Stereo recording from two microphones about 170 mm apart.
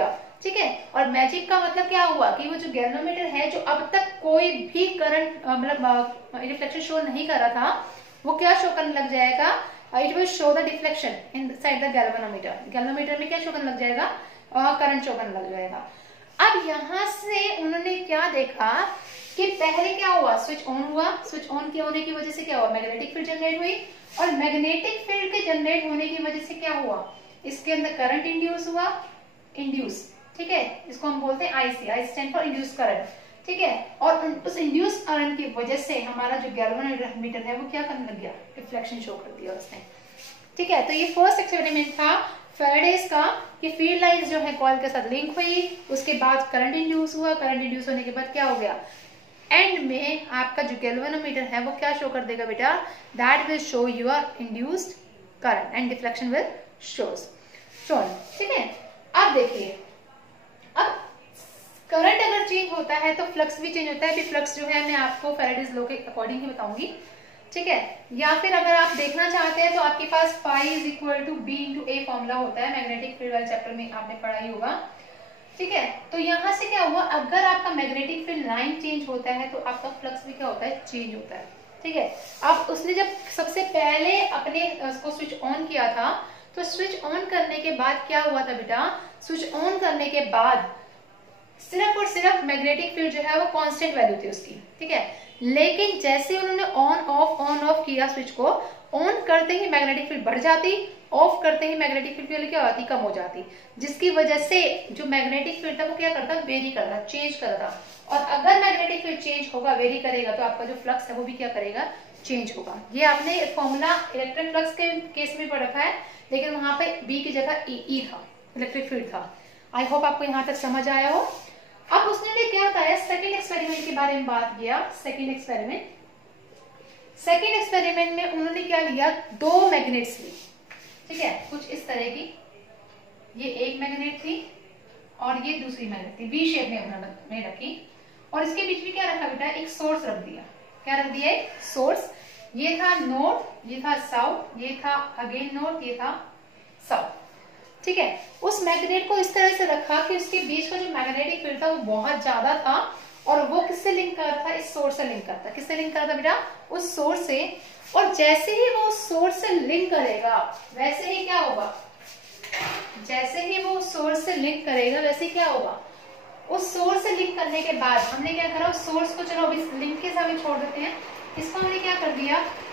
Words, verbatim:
ठीक है। और मैजिक का मतलब क्या हुआ कि वो जो गैल्वेनोमीटर है जो अब तक कोई भी करंट मतलब रिफ्लेक्शन शो नहीं कर रहा था, वो क्या शो करने लग जाएगा, it will show the deflection inside the galvanometer. Galvanometer में क्या शो करने लग जाएगा, करंट शो करने लग जाएगा। अब यहाँ से उन्होंने क्या देखा कि पहले क्या हुआ, स्विच ऑन हुआ, स्विच ऑन के होने की वजह से क्या हुआ, मैग्नेटिक फील्ड जनरेट हुई, और मैग्नेटिक फील्ड के जनरेट होने की वजह से क्या हुआ, इसके अंदर करंट इंड्यूस हुआ, इंड्यूस, ठीक है, इसको हम बोलते हैं IC, I stand for induce current, ठीक है। और उस इंड्यूस करंट की वजह से हमारा जो गैल्वेनोमीटर है वो क्या करने लग गया, रिफ्लेक्शन शो कर दिया उसने, ठीक है। तो ये फर्स्ट एक्सपेरिमेंट था फैराडेज का कि फील्ड लाइंस जो है कॉइल के साथ लिंक हुई, उसके बाद करंट इंड्यूस हुआ, करंट इंड्यूस होने के बाद क्या हो गया, एंड में आपका जो गैल्वेनोमीटर है वो क्या शो कर देगा बेटा, that will show your induced current and deflection will shows shown, ठीक है। अब देखिए, अब करंट अगर चेंज होता है तो फ्लक्स भी चेंज होता है। अभी फ्लक्स जो है मैं आपको फैराडेज लॉ के अकॉर्डिंग ही बताऊंगी, ठीक है। या फिर अगर आप देखना चाहते हैं तो आपके पास phi is equal to be into a formula होता है, मैग्नेटिक फील्ड वाले चैप्टर में आपने पढ़ा ही होगा, ठीक है। तो यहाँ से क्या हुआ, अगर आपका मैग्नेटिक फील्ड लाइन चेंज होता है तो आपका फ्लक्स भी क्या होता है, चेंज होता है, ठीक है। अब उसने जब सबसे पहले अपने उसको स्विच ऑन किया था, तो स्विच ऑन करने के बाद क्या हुआ था बेटा, स्विच ऑन करने के बाद सिर्फ और सिर्फ मैग्नेटिक फील्ड जो है वो कांस्टेंट वैल्यू थी उसकी, ठीक है। लेकिन जैसे उन्होंने ऑन ऑफ ऑन ऑफ किया स्विच को, ऑन करते ही मैग्नेटिक फील्ड बढ़ जाती, ऑफ करते ही मैग्नेटिक फील्ड वैल्यू क्या होती, कम हो जाती, जिसकी वजह से जो मैग्नेटिक फील्ड था वो क्या करता, वेरी करता, चेंज करता। और अगर मैग्नेटिक फील्ड चेंज होगा, वेरी करेगा, तो आपका जो फ्लक्स है वो भी क्या करेगा, चेंज होगा। ये आपने फॉर्मूला इलेक्ट्रिक फ्लक्स के केस में पढ़ रखा है, लेकिन वहां पे बी की जगह ई ई था, इलेक्ट्रिक फील्ड था। आई होप आपको यहाँ तक समझ आया हो। अब उसने क्या बताया, सेकेंड एक्सपेरिमेंट के बारे में बात किया। सेकेंड एक्सपेरिमेंट सेकेंड एक्सपेरिमेंट में उन्होंने क्या लिया, दो मैग्नेट्स ली, ठीक है, कुछ इस तरह की, ये एक मैग्नेट थी और ये दूसरी मैग्नेट थी, वी शेप में उन्होंने रखी, और इसके बीच में क्या रखा बेटा, एक सोर्स रख दिया। क्या रख दिया, एक सोर्स, ये था नॉर्थ, ये था साउथ, ये था अगेन नॉर्थ, ये था साउथ, ठीक है। उस मैग्नेट को इस तरह से रखा कि उसके बीच का जो मैग्नेटिक फील्ड था वो बहुत ज्यादा था, और वो किससे लिंक कर रहा था, इस सोर्स से लिंक करता, किससे लिंक करता बेटा, उस सोर्स से। और जैसे ही वो सोर्स से लिंक करेगा वैसे ही क्या होगा, जैसे ही वो सोर्स से लिंक करेगा वैसे क्या होगा, उस सोर्स से लिंक करने के बाद हमने क्या करा, उस सोर्स को चलो अभी लिंक के साथ छोड़ देते हैं, इसको हमने क्या कर दिया,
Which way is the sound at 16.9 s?
5° left (ahead or behind).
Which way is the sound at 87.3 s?
5° right (ahead or behind).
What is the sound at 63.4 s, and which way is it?
A woman's voice, 5° left (ahead or behind).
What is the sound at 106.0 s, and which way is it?
A woman's voice, 10° right (ahead or behind).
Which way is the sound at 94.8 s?
5° right (ahead or behind).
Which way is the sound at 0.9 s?
10° right (ahead or behind).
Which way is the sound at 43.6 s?
10° right (ahead or behind).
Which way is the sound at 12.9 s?
15° right (ahead or behind).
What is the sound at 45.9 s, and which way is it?
A woman's voice, 20° left (ahead or behind).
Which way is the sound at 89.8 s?
15° right (ahead or behind).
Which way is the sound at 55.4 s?
Centre (ahead or behind).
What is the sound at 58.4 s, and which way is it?
A woman's voice, 20° left (ahead or behind).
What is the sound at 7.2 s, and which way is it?
A woman's voice, 10° right (ahead or behind).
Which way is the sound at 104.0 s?
5° right (ahead or behind).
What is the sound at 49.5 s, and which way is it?
A woman's voice, 5° left (ahead or behind).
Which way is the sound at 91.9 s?
5° right (ahead or behind).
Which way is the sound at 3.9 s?
10° right (ahead or behind).